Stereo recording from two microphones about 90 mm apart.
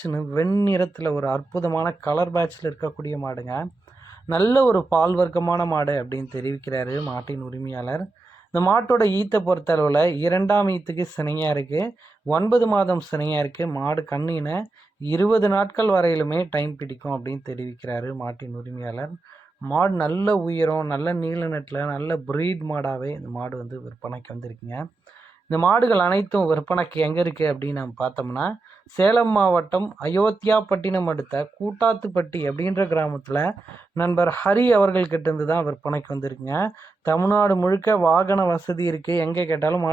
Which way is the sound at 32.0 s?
25° left (ahead or behind).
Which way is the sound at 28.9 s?
15° left (ahead or behind).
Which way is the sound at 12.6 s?
25° left (ahead or behind).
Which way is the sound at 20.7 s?
25° left (ahead or behind).